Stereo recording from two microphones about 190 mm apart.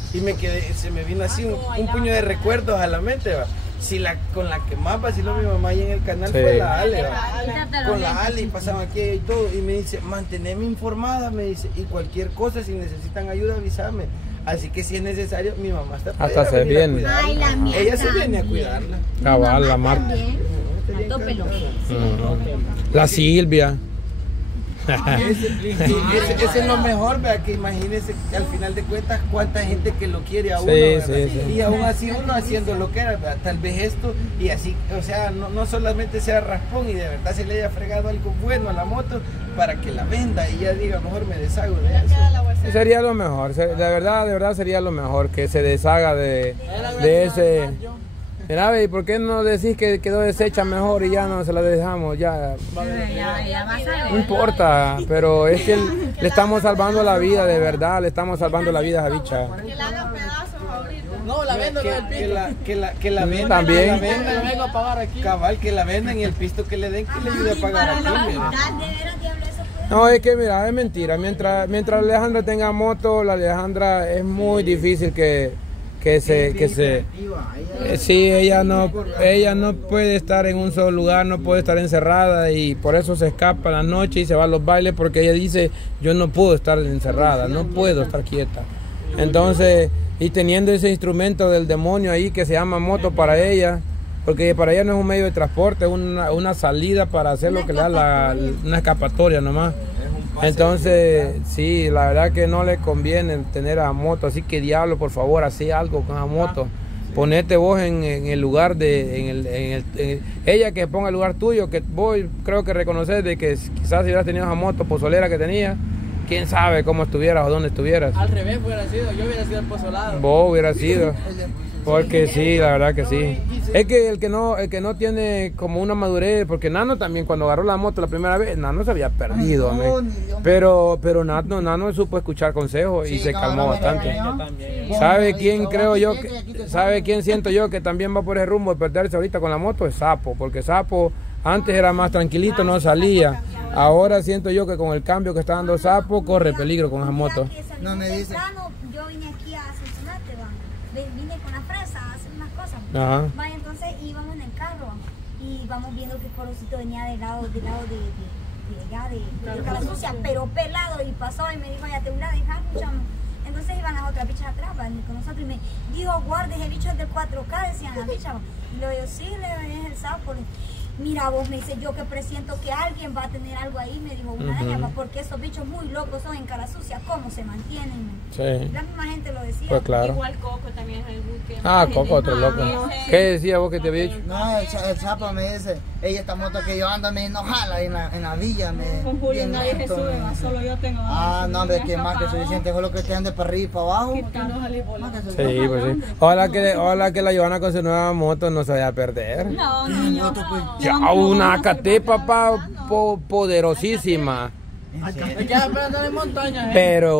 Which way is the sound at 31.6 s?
10° right (ahead or behind).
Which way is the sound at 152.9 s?
25° left (ahead or behind).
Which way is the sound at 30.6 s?
20° left (ahead or behind).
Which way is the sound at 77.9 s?
30° left (ahead or behind).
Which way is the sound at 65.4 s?
5° left (ahead or behind).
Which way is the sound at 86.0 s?
35° left (ahead or behind).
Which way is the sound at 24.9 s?
35° left (ahead or behind).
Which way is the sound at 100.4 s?
20° left (ahead or behind).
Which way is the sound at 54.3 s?
10° left (ahead or behind).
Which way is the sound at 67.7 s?
70° left (ahead or behind).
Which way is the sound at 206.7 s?
10° left (ahead or behind).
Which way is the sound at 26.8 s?
10° right (ahead or behind).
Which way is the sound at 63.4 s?
15° left (ahead or behind).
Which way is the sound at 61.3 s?
20° right (ahead or behind).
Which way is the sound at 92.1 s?
15° left (ahead or behind).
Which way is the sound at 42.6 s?
10° left (ahead or behind).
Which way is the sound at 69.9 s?
20° left (ahead or behind).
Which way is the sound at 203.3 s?
5° right (ahead or behind).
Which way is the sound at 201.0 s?
5° right (ahead or behind).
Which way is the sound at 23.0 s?
40° left (ahead or behind).